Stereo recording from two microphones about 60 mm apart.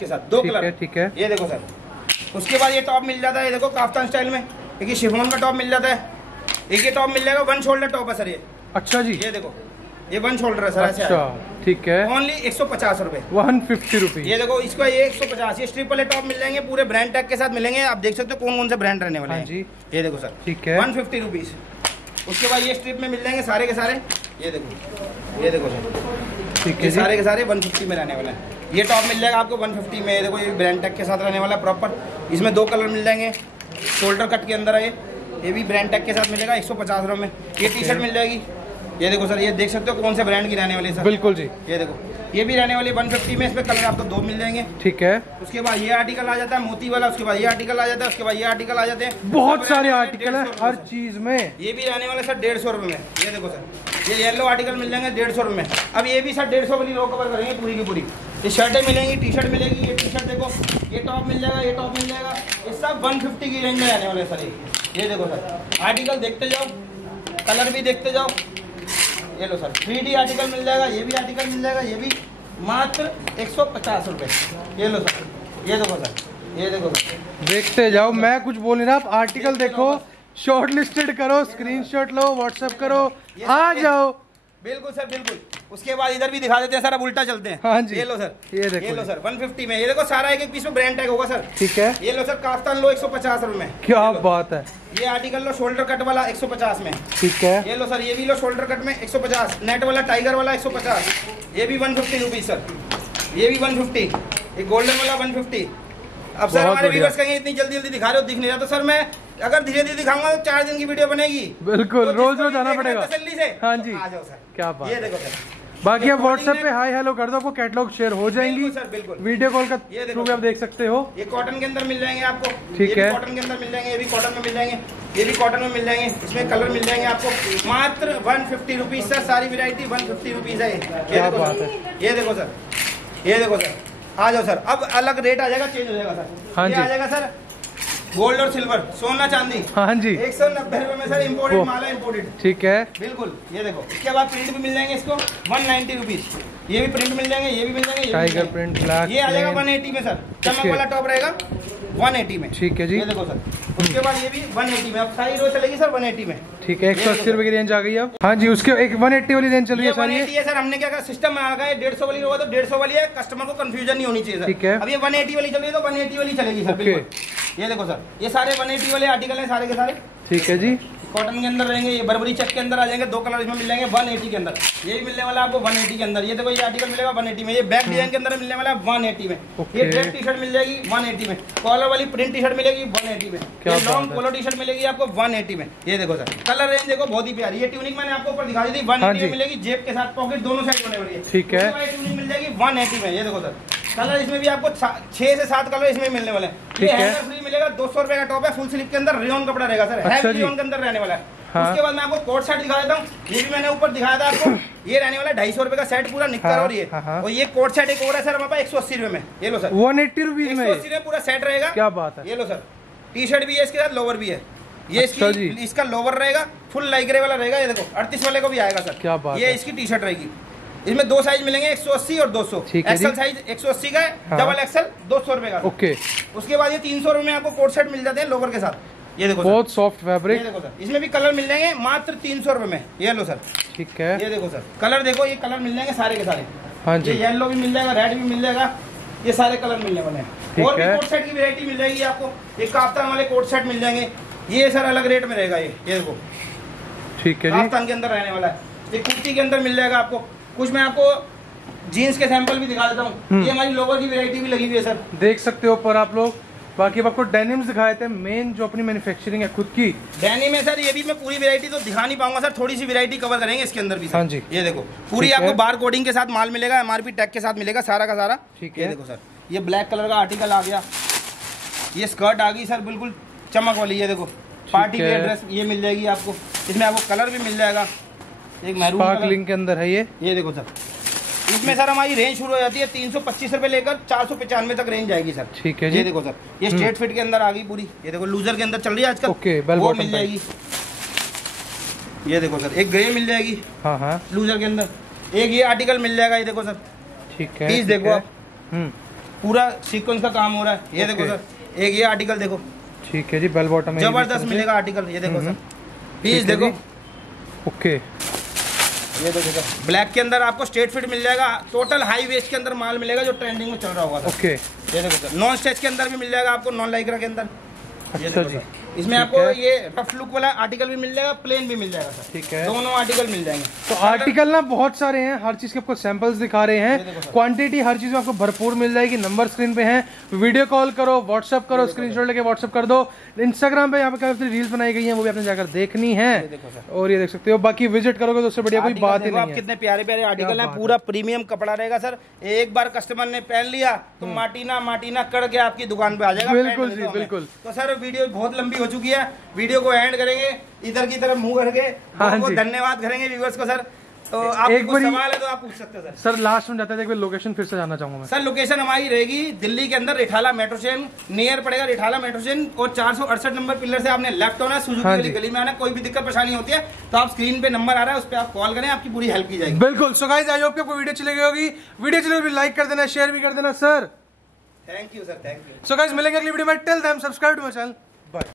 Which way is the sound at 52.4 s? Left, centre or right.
Centre.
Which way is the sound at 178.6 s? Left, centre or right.
Centre.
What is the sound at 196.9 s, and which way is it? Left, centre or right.
Speech, right.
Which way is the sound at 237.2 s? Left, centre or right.
Right.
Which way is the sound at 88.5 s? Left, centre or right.
Right.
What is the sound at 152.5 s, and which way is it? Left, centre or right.
Speech, centre.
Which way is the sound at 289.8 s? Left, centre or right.
Centre.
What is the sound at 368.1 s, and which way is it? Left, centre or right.
A man's voice, centre.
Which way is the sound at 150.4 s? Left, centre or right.
Right.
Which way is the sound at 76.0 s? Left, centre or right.
Centre.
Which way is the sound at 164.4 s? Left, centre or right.
Right.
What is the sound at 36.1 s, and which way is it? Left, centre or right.
Speech, right.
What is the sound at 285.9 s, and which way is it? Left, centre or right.
A man's voice, left.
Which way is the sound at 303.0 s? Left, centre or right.
Left.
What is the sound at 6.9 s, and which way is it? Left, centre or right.
A man's voice, right.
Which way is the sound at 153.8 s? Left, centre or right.
Right.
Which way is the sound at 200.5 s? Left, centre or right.
Centre.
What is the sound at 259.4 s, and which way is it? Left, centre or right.
A man's voice, left.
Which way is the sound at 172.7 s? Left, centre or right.
Centre.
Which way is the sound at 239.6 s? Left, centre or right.
Right.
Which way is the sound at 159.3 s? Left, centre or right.
Left.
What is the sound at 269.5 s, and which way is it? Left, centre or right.
A man's voice, centre.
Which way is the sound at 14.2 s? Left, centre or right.
Centre.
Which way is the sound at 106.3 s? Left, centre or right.
Centre.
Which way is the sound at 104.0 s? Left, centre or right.
Right.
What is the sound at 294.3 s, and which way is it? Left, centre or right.
A man's voice, right.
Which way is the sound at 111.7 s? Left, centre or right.
Left.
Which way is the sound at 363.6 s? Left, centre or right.
Centre.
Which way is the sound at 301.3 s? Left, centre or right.
Centre.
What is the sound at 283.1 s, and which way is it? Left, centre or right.
Speech, left.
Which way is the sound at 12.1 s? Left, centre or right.
Centre.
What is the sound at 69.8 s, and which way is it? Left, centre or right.
Speech, centre.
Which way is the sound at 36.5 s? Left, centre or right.
Centre.